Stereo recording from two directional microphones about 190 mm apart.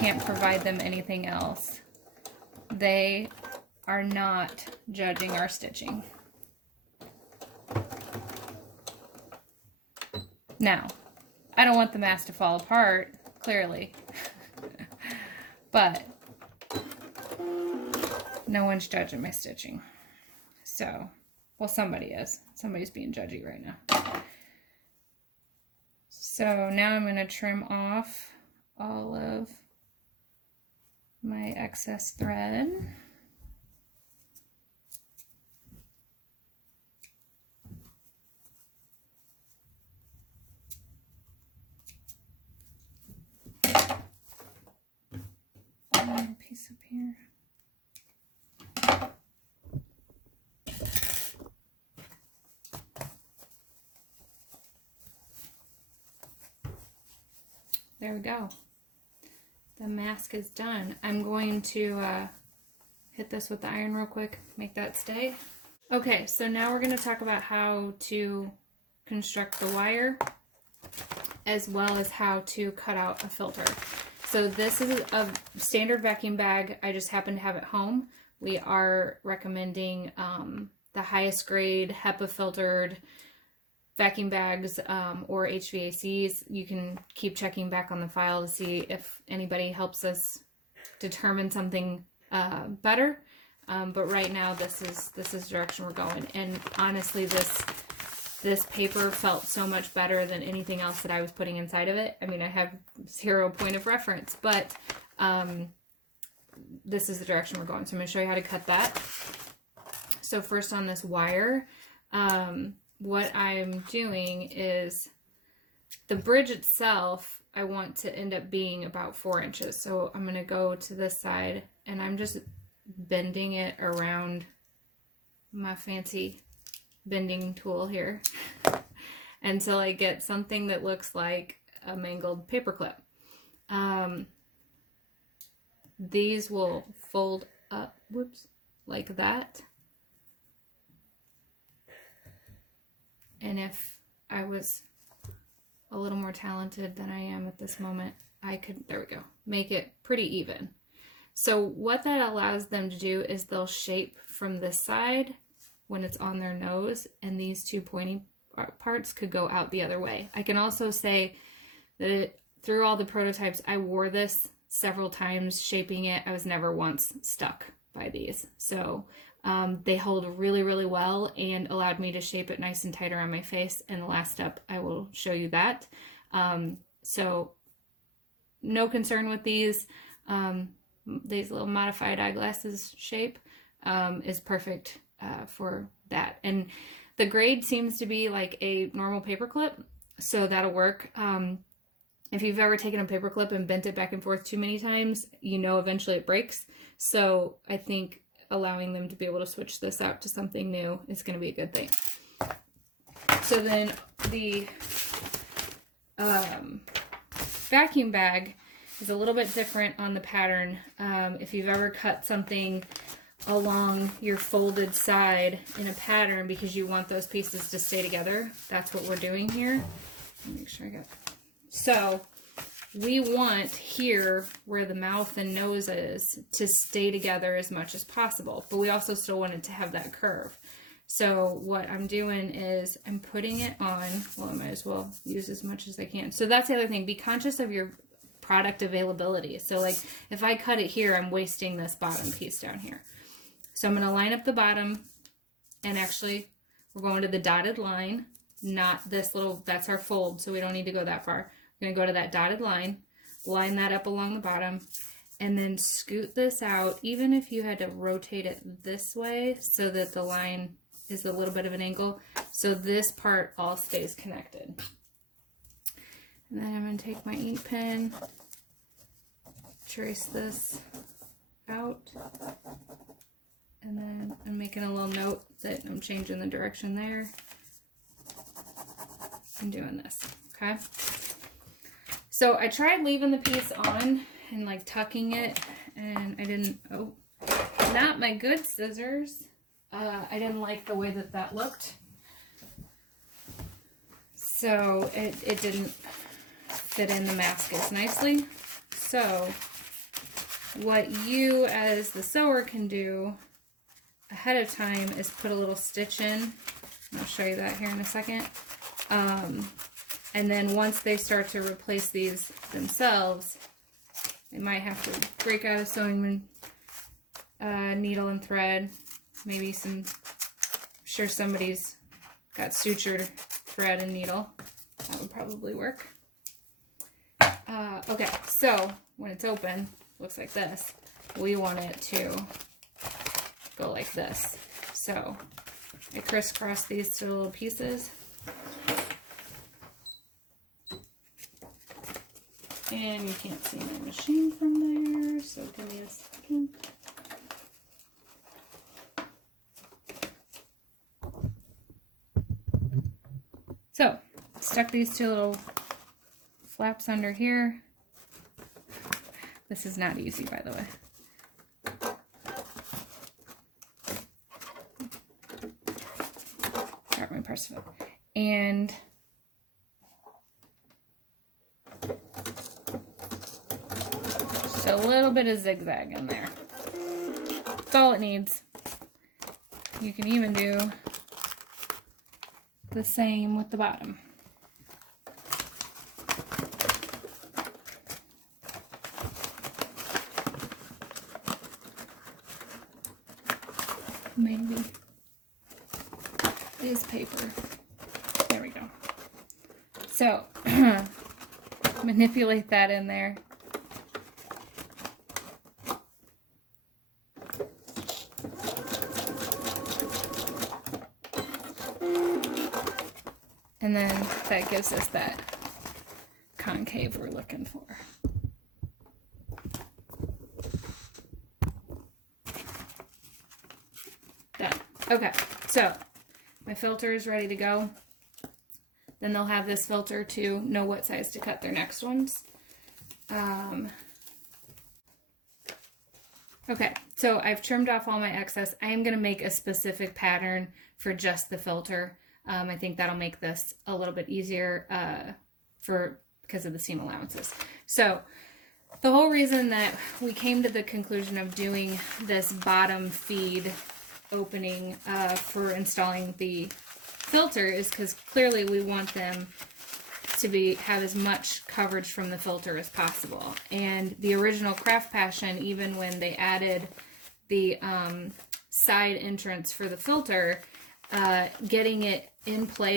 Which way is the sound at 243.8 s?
40° right (ahead or behind).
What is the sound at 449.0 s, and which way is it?
A woman's voice, 50° right (ahead or behind).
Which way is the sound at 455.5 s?
45° right (ahead or behind).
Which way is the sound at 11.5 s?
50° right (ahead or behind).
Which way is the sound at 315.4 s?
55° right (ahead or behind).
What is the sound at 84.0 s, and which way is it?
A woman's voice, 30° right (ahead or behind).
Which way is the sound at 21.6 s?
55° right (ahead or behind).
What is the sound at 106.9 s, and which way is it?
Speech, 30° right (ahead or behind).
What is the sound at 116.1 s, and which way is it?
Speech, 30° right (ahead or behind).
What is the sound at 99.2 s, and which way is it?
Speech, 30° right (ahead or behind).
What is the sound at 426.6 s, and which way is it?
A woman's voice, 45° right (ahead or behind).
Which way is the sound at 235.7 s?
45° right (ahead or behind).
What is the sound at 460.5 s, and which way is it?
Speech, 50° right (ahead or behind).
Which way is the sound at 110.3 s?
35° right (ahead or behind).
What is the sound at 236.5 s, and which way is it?
Speech, 40° right (ahead or behind).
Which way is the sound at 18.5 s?
55° right (ahead or behind).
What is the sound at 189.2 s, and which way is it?
Speech, 35° right (ahead or behind).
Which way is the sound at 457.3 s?
45° right (ahead or behind).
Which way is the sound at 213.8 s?
45° right (ahead or behind).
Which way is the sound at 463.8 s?
50° right (ahead or behind).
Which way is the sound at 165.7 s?
35° right (ahead or behind).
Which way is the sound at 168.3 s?
35° right (ahead or behind).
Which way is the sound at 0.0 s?
55° right (ahead or behind).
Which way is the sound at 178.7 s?
35° right (ahead or behind).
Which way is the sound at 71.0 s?
30° right (ahead or behind).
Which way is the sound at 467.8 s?
50° right (ahead or behind).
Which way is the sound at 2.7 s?
55° right (ahead or behind).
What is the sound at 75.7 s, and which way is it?
A woman's voice, 30° right (ahead or behind).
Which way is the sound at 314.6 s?
45° right (ahead or behind).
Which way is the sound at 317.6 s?
40° right (ahead or behind).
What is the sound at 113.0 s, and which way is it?
Speech, 35° right (ahead or behind).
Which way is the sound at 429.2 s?
45° right (ahead or behind).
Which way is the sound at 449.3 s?
50° right (ahead or behind).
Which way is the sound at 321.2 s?
40° right (ahead or behind).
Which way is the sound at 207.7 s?
40° right (ahead or behind).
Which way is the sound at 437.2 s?
45° right (ahead or behind).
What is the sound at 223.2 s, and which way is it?
Speech, 45° right (ahead or behind).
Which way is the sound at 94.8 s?
30° right (ahead or behind).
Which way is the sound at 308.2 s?
45° right (ahead or behind).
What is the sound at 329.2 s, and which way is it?
Speech, 40° right (ahead or behind).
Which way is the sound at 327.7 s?
35° right (ahead or behind).